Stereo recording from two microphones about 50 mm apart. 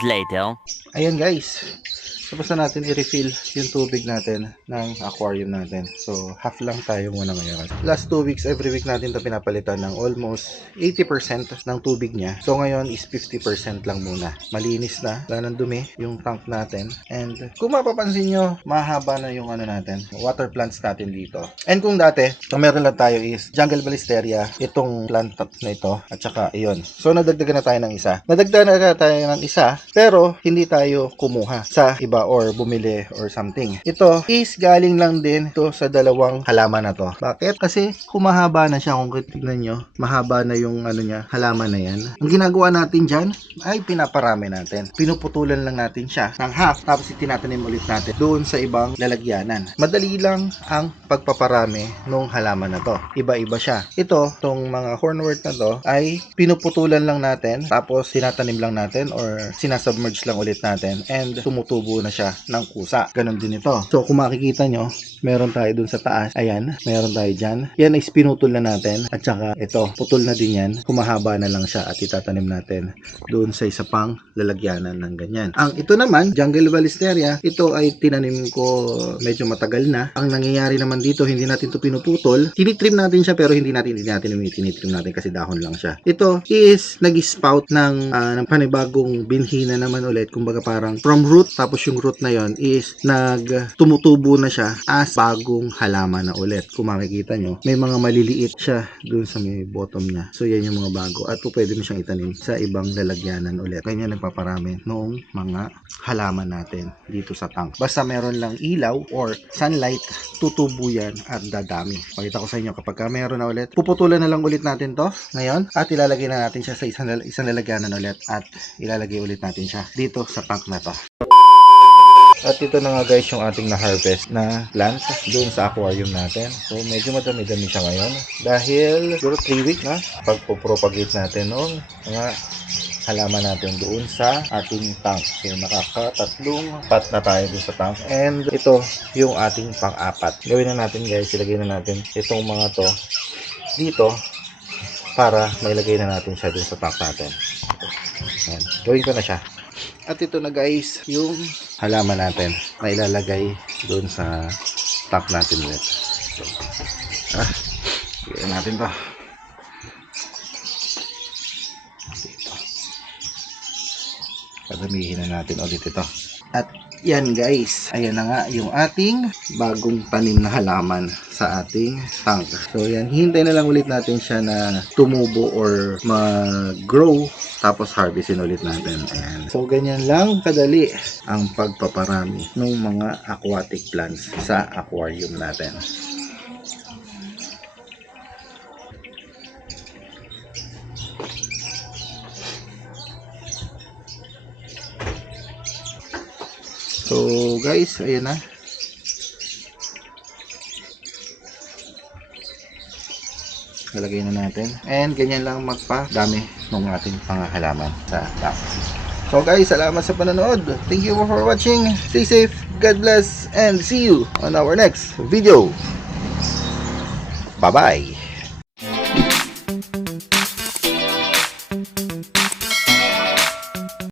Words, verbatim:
later. Ayan guys, tapos na natin i-refill yung tubig natin ng aquarium natin. So half lang tayo muna ngayon. Last two weeks, every week natin ito pinapalitan ng almost eighty percent ng tubig niya. So ngayon is fifty percent lang muna. Malinis na, wala nang dumi yung tank natin. And kung mapapansin nyo, mahaba na yung ano natin, water plants natin dito. And kung dati, ang meron lang tayo is jungle balisteria, itong plant na ito, at saka iyon. So nadagdagan na tayo ng isa. Nadagdagan na tayo ng isa, pero hindi tayo kumuha sa iba or bumili or something. Ito is galing lang din to sa dalawang halaman na to. Bakit? Kasi humahaba na siya. Kung tignan nyo, mahaba na yung ano niya, halaman na yan. Ang ginagawa natin dyan ay pinaparami natin. Pinuputulan lang natin siya ng half, tapos itinatanim ulit natin doon sa ibang lalagyanan. Madali lang ang pagpaparami ng halaman na to. Iba-iba siya. Ito, tong mga hornwort na to ay pinuputulan lang natin, tapos tinatanim lang natin or sinasubmerge lang ulit natin, and tumutubo na siya ng kusa. Ganon din ito. So kung makikita nyo, meron tayo dun sa taas. Ayan, meron tayo dyan. Yan ay pinutol na natin. At saka ito, putol na din yan. Humahaba na lang siya at itatanim natin dun sa isa pang lalagyanan ng ganyan. Ang ito naman, jungle balisteria, ito ay tinanim ko medyo matagal na. Ang nangyayari naman dito, hindi natin ito pinuputol. Tinitrim natin siya pero hindi natin, hindi natin tinitrim natin kasi dahon lang siya. Ito is nag-spout ng, uh, ng panibagong binhi na naman ulit. Kumbaga parang from root, tapos yung root na yon is nag tumutubo na siya as bagong halaman na ulit. Kung makikita nyo, may mga maliliit siya dun sa may bottom niya. So yan yung mga bago at pwede mo siyang itanim sa ibang lalagyanan ulit. Kanya nagpaparami noong mga halaman natin dito sa tank. Basta meron lang ilaw or sunlight, tutubo yan at dadami. Pakita ko sa inyo kapag meron na ulit, puputulan na lang ulit natin to ngayon at ilalagay na natin siya sa isang, isang lalagyanan ulit at ilalagay ulit natin siya dito sa tank na to. At ito na nga guys yung ating na-harvest na plant doon sa aquarium natin. So medyo madami-dami siya ngayon dahil siguro three weeks na pagpo-propagate natin noong mga halaman natin doon sa ating tank. So nakakatatlong pot na tayo doon sa tank. And ito yung ating pang-apat. Gawin na natin guys, ilagay na natin itong mga to dito para mailagay na natin siya doon sa tank natin. Ayan. Gawin ko na siya. At ito na guys yung halaman natin na ilalagay doon sa tank natin ulit. So, ah, gawin natin to. Dito. Padamihin na natin ulit ito. At yan guys, ayan na nga yung ating bagong tanim na halaman sa ating tank. So yan, hintay na lang ulit natin siya na tumubo or mag-grow, tapos harvestin ulit natin. Ayan. So ganyan lang kadali ang pagpaparami ng mga aquatic plants sa aquarium natin. So guys, ayan na. Lalagay na natin. And ganyan lang magpa-dami ng ating pangahalaman sa tank. So guys, salamat sa panonood. Thank you for watching. Stay safe, God bless, and see you on our next video. Bye-bye.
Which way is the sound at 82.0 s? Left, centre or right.
Right.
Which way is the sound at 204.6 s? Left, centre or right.
Right.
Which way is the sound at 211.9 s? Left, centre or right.
Right.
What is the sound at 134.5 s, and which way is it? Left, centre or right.
Speech, centre.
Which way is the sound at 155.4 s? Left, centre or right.
Right.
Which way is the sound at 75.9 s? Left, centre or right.
Right.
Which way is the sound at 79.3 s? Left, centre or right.
Centre.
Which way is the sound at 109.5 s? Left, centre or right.
Right.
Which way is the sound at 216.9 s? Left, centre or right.
Right.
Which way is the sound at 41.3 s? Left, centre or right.
Right.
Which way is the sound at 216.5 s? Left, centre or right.
Right.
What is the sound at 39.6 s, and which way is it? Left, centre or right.
Speech, right.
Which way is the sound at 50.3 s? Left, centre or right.
Right.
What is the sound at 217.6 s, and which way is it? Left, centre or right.
Speech, centre.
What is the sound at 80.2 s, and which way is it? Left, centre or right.
Speech, centre.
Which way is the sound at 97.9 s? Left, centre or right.
Right.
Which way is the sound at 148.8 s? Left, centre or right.
Centre.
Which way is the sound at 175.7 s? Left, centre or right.
Centre.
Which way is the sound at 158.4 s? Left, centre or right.
Centre.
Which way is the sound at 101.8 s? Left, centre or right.
Right.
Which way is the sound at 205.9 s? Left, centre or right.
Centre.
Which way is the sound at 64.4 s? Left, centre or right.
Centre.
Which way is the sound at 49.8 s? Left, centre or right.
Right.